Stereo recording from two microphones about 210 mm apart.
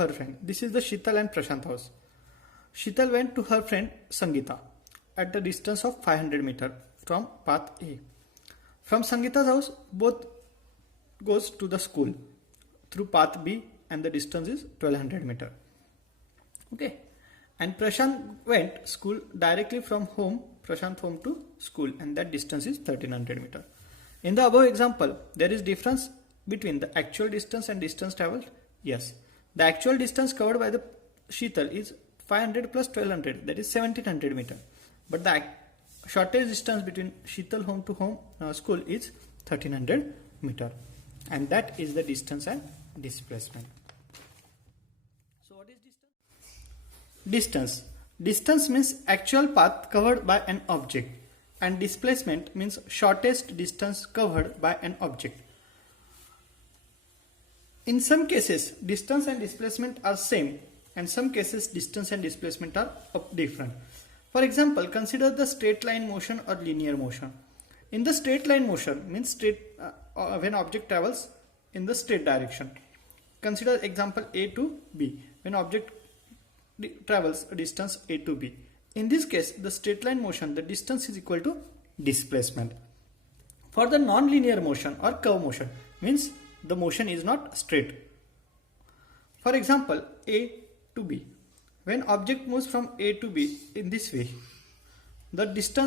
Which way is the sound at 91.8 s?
45° left (ahead or behind).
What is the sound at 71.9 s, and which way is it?
Speech, 45° left (ahead or behind).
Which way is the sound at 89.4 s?
45° left (ahead or behind).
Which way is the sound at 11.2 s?
50° left (ahead or behind).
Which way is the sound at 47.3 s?
40° left (ahead or behind).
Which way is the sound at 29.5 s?
45° left (ahead or behind).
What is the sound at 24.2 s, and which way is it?
Speech, 45° left (ahead or behind).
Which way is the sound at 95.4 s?
50° left (ahead or behind).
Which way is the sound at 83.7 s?
45° left (ahead or behind).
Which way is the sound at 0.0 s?
50° left (ahead or behind).